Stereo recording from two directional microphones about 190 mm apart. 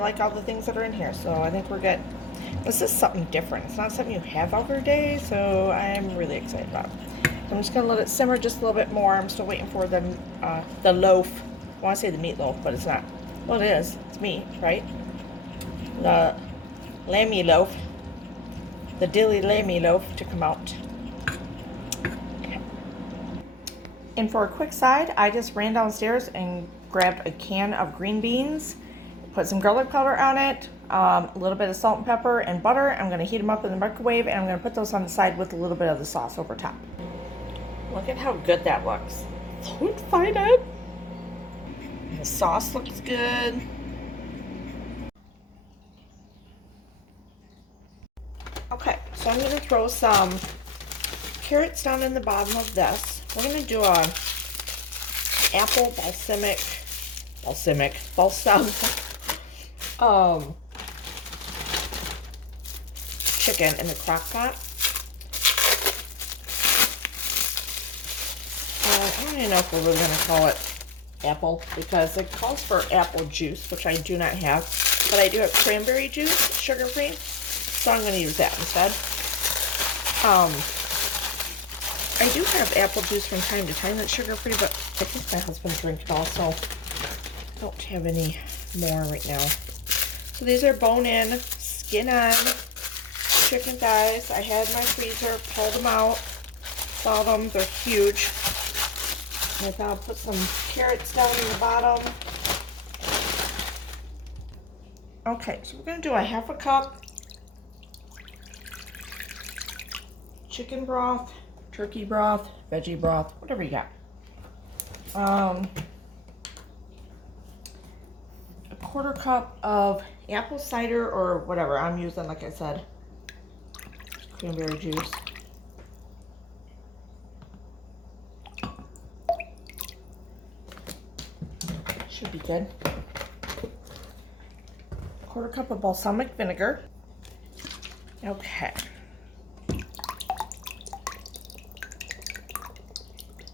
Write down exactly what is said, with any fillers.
I like all the things that are in here, so I think we're good. This is something different. It's not something you have every day, so I'm really excited about it. I'm just going to let it simmer just a little bit more. I'm still waiting for the, uh, the loaf. I want to say the meatloaf, but it's not. Well, it is. It's meat, right? The lammy loaf. The dilly lammy loaf to come out. Okay. And for a quick side, I just ran downstairs and grabbed a can of green beans. Put some garlic powder on it. Um, a little bit of salt and pepper and butter. I'm going to heat them up in the microwave, and I'm going to put those on the side with a little bit of the sauce over top. Look at how good that looks. So excited. The sauce looks good. Okay, so I'm going to throw some carrots down in the bottom of this. We're going to do a apple balsamic, balsamic, balsam, um, chicken in the crock pot. I don't even know if we're really going to call it apple because it calls for apple juice, which I do not have, but I do have cranberry juice, sugar-free, so I'm going to use that instead. Um, I do have apple juice from time to time that's sugar-free, but I think my husband drinks it all, so I don't have any more right now. So these are bone-in, skin-on chicken thighs. I had my freezer, pulled them out, saw them, they're huge. I thought I'll put some carrots down in the bottom. Okay, so we're going to do a half a cup chicken broth, turkey broth, veggie broth, whatever you got. Um, a quarter cup of apple cider or whatever. I'm using, like I said, cranberry juice. Should be good. A quarter cup of balsamic vinegar. Okay.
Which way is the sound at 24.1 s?
15° right (ahead or behind).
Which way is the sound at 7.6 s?
35° left (ahead or behind).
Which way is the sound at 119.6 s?
15° right (ahead or behind).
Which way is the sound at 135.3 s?
30° right (ahead or behind).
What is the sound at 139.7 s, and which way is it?
Drip, centre (ahead or behind).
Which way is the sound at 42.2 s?
Centre (ahead or behind).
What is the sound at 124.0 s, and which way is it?
Speech, 5° left (ahead or behind).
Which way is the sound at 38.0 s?
5° right (ahead or behind).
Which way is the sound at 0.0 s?
30° left (ahead or behind).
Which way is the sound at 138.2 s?
Centre (ahead or behind).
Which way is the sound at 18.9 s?
40° left (ahead or behind).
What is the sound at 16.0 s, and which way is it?
A woman's voice, 40° left (ahead or behind).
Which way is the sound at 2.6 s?
35° left (ahead or behind).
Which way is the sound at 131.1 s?
25° right (ahead or behind).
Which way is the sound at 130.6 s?
10° right (ahead or behind).